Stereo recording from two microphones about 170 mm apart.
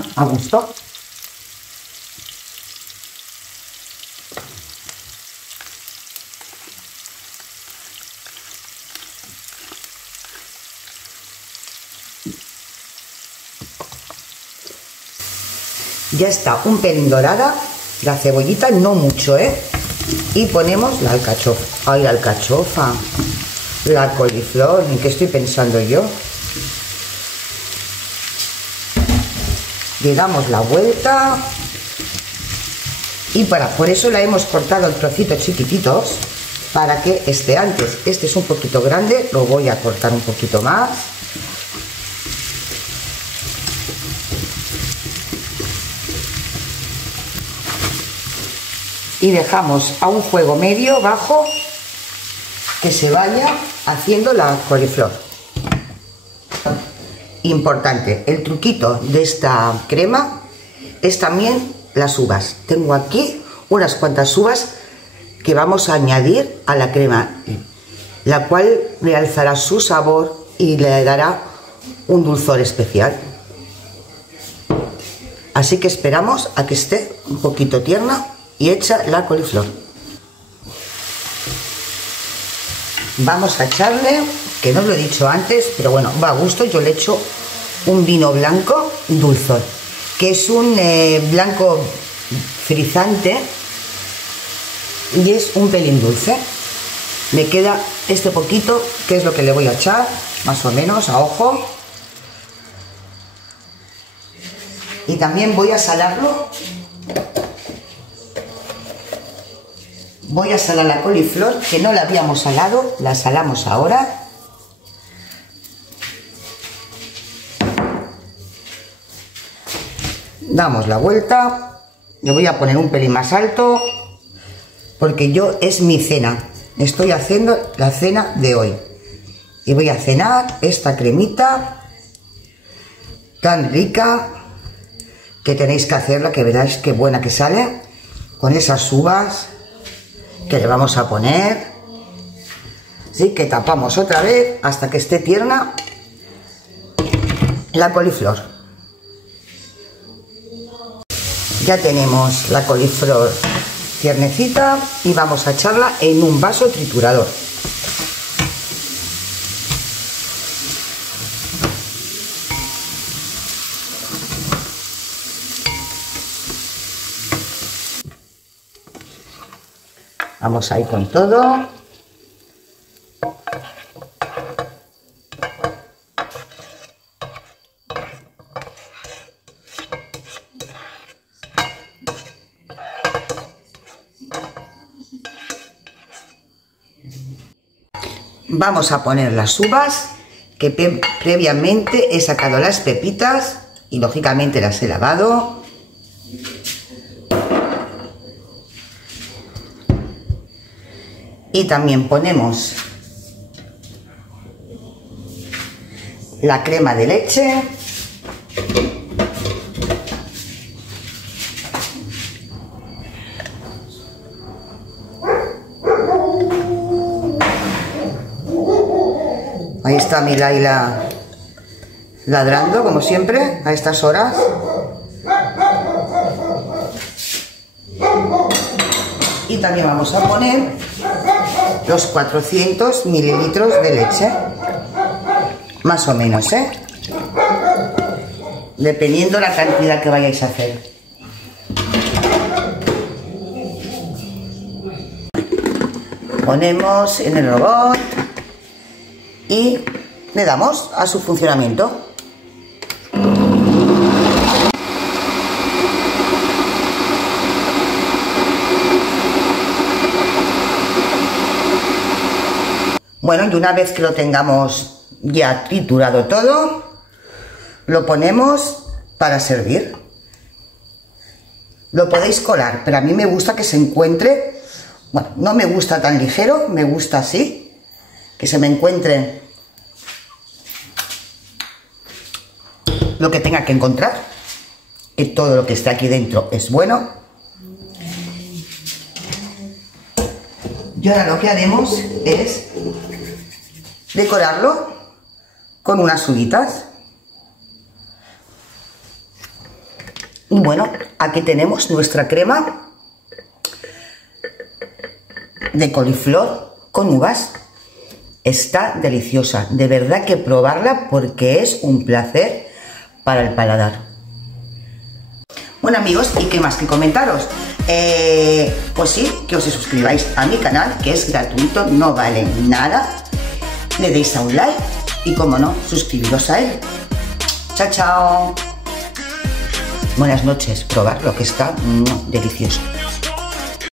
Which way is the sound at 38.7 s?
10° left (ahead or behind).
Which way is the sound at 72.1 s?
5° left (ahead or behind).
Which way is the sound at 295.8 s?
10° left (ahead or behind).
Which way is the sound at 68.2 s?
Centre (ahead or behind).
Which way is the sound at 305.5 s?
10° left (ahead or behind).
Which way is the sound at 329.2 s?
Centre (ahead or behind).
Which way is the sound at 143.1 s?
10° left (ahead or behind).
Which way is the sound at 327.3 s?
5° left (ahead or behind).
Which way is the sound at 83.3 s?
10° right (ahead or behind).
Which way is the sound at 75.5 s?
Centre (ahead or behind).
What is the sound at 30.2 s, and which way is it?
Frying, 15° left (ahead or behind).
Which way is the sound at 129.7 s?
15° left (ahead or behind).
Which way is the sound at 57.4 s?
5° left (ahead or behind).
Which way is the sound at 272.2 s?
20° left (ahead or behind).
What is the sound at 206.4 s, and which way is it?
Speech, 5° right (ahead or behind).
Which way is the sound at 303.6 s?
10° left (ahead or behind).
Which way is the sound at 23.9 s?
10° left (ahead or behind).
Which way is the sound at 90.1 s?
10° left (ahead or behind).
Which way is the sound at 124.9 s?
15° left (ahead or behind).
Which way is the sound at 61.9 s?
5° left (ahead or behind).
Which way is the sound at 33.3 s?
10° left (ahead or behind).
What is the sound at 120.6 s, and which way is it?
Speech, 10° left (ahead or behind).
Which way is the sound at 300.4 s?
10° left (ahead or behind).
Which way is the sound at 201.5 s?
Centre (ahead or behind).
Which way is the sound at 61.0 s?
5° left (ahead or behind).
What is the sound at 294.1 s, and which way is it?
Speech, 20° left (ahead or behind).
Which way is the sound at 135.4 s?
15° left (ahead or behind).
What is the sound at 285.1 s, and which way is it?
Speech, 15° left (ahead or behind).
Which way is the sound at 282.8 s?
15° right (ahead or behind).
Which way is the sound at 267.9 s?
15° left (ahead or behind).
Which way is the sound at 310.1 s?
10° left (ahead or behind).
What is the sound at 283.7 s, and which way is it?
Speech, 5° left (ahead or behind).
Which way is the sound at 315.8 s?
5° left (ahead or behind).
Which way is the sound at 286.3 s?
10° left (ahead or behind).